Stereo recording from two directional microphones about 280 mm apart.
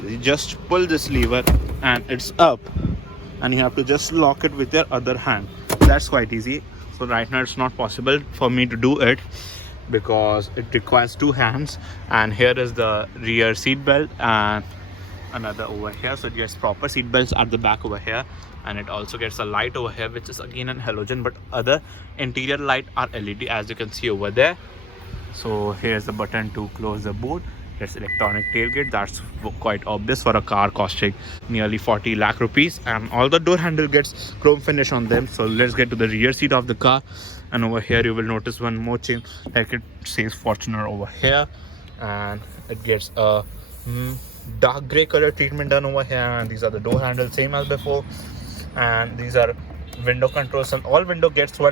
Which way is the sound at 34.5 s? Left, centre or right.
Centre.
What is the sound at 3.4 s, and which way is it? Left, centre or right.
Speech, centre.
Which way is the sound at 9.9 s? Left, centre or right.
Centre.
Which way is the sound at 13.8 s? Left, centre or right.
Centre.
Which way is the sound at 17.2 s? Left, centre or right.
Right.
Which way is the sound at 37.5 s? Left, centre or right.
Centre.